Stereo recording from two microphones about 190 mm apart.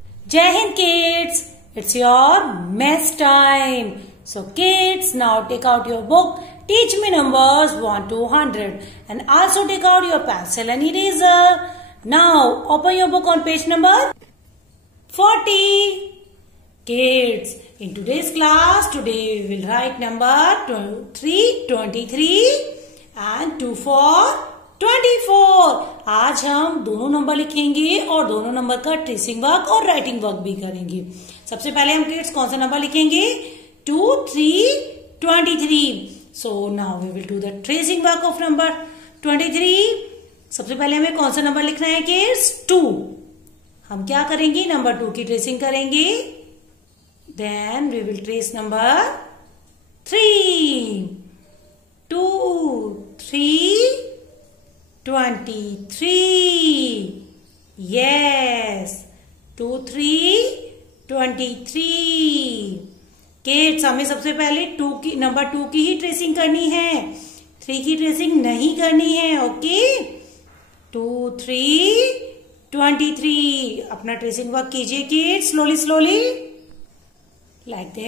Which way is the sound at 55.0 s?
50° left (ahead or behind).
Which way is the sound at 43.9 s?
50° left (ahead or behind).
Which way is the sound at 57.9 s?
45° left (ahead or behind).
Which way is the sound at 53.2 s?
50° left (ahead or behind).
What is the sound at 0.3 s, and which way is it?
A woman's voice, 30° left (ahead or behind).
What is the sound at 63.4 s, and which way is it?
A woman's voice, 45° left (ahead or behind).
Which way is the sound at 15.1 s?
30° left (ahead or behind).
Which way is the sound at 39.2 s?
45° left (ahead or behind).